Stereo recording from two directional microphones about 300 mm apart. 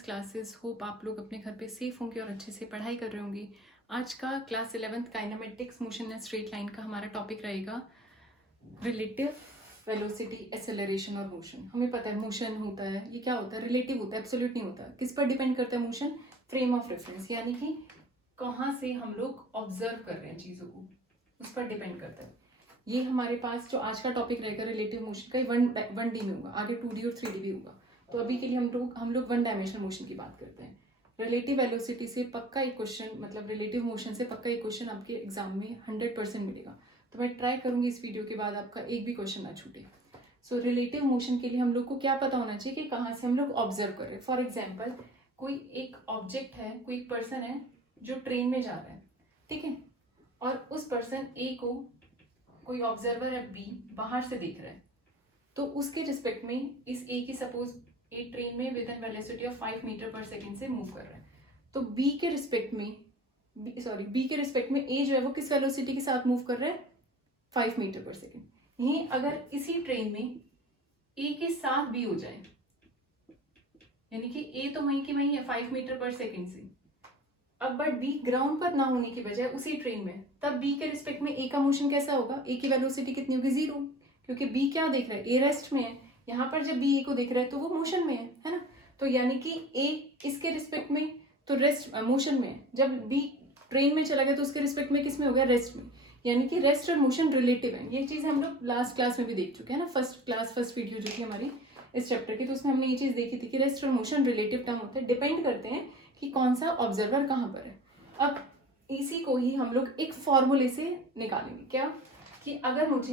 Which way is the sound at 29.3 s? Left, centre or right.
Centre.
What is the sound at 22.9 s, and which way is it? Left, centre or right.
Speech, centre.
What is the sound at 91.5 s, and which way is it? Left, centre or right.
A woman's voice, centre.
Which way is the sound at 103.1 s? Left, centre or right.
Centre.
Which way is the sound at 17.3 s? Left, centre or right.
Centre.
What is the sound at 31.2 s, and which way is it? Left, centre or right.
Speech, centre.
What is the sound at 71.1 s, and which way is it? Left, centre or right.
A woman's voice, centre.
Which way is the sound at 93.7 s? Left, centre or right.
Centre.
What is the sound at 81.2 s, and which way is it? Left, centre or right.
A woman's voice, centre.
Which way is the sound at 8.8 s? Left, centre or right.
Centre.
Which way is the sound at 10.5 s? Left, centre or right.
Centre.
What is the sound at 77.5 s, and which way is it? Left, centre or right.
A woman's voice, centre.